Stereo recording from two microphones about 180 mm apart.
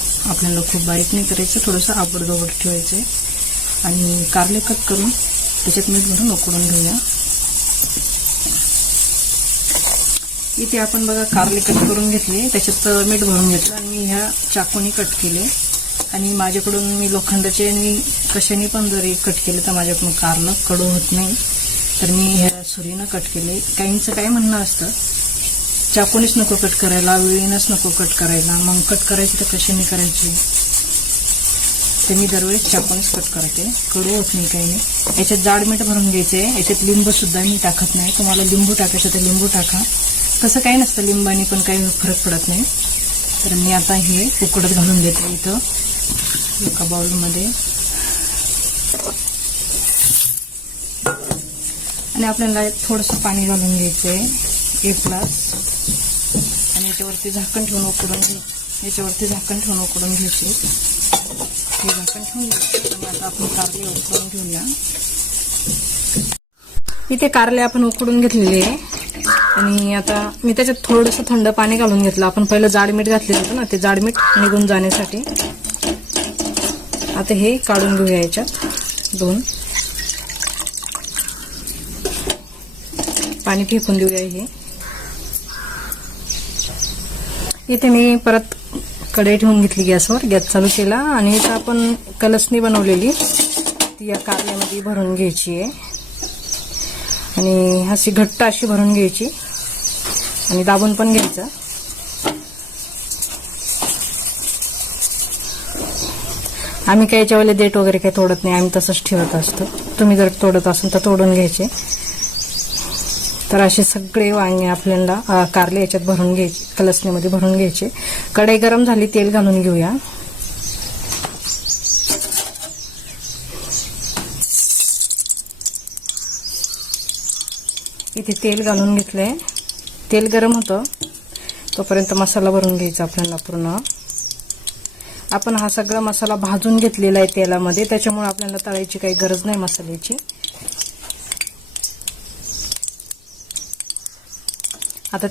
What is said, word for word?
आपल्याला खूप बारीक नाही करायचं, थोडंसं आबडधोबड ठेवायचं आहे. आणि कारले कट करून त्याच्यात मीठ भरून उकडून घेऊया. इथे आपण बघा कारले कट करून घेतले, त्याच्यात मीठ भरून घेतलं आणि मी ह्या चाकूने कट केले. आणि माझ्याकडून मी लोखंडाचे आणि कशाने पण जरी कट केले तर माझ्याकडून कारलं कडू होत नाही, तर मी ह्या सुरीनं कट केले. काहींचं काय म्हणणं असतं चाकूनेच नको कट करायला, विळीनंच नको कट करायला, मग कट करायची तर कशाने करायची. तर मी दरवेळेस चाकूनेच कट करते, कडू होत नाही काही नाही. याच्यात जाड मीठ भरून घ्यायचे. याच्यात लिंबूसुद्धा मी टाकत नाही, तुम्हाला लिंबू टाकायचं तर लिंबू टाका, तसं काही नसतं, लिंबाने पण काही फरक पडत नाही. तर मी आता हे उकडत घालून देते इथं एका बाउलमध्ये. आणि आपल्याला थोडंसं पाणी घालून घ्यायचं आहे, एक ग्लास. आणि याच्यावरती झाकण ठेवून उकडून घे याच्यावरती झाकण ठेवून उकडून घ्यायचे. हे झाकण ठेवून घ्यायचं. आणि आता आपण कारले उकडून घेऊया. इथे कारले आपण उकडून घेतलेले आहे. आणि आता मी त्याच्यात थोडंसं थंड पाणी घालून घेतलं. आपण पहिलं जाड मीठ घातलेलं होतं ना, ते जाड मीठ निघून जाण्यासाठी. आता हे काढून घेऊया याच्यात दोन. पाणी फेकून देऊया. हे इथे मी परत कढई ठेवून घेतली गॅसवर, गॅस चालू केला. आणि इथं आपण कलसणी बनवलेली ती या कारल्यामध्ये भरून घ्यायची आहे. आणि अशी घट्ट अशी भरून घ्यायची आणि दाबून पण घ्यायचं. आम्ही काही याच्यावेळेला देठ वगैरे काही तोडत नाही, आम्ही तसंच ठेवत असतो. तुम्ही जर तोडत असाल तर तोडून घ्यायचे. तर असे सगळे वांगे आपल्याला कारले याच्यात भरून घ्यायचे, कलसणीमध्ये भरून घ्यायचे. कढई गरम झाली, तेल घालून घेऊया. इथे तेल घालून घेतलंय. तेल गरम होतं तोपर्यंत मसाला भरून घ्यायचा आपल्याला पूर्ण. आपण हा सगळा मसाला भाजून घेतलेला आहे तेलामध्ये, त्याच्यामुळे आपल्याला तळायची काही गरज नाही मसाल्याची. आता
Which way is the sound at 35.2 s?
Centre (ahead or behind).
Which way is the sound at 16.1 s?
Centre (ahead or behind).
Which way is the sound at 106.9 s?
10° left (ahead or behind).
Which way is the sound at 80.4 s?
15° right (ahead or behind).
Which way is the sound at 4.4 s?
Centre (ahead or behind).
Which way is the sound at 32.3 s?
Centre (ahead or behind).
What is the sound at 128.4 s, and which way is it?
Speech, 10° left (ahead or behind).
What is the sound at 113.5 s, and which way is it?
Speech, 10° left (ahead or behind).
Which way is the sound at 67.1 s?
10° left (ahead or behind).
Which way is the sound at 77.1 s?
Centre (ahead or behind).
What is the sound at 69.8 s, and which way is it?
Speech, centre (ahead or behind).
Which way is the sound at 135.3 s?
5° left (ahead or behind).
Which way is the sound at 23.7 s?
Centre (ahead or behind).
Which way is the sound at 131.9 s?
5° left (ahead or behind).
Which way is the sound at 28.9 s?
Centre (ahead or behind).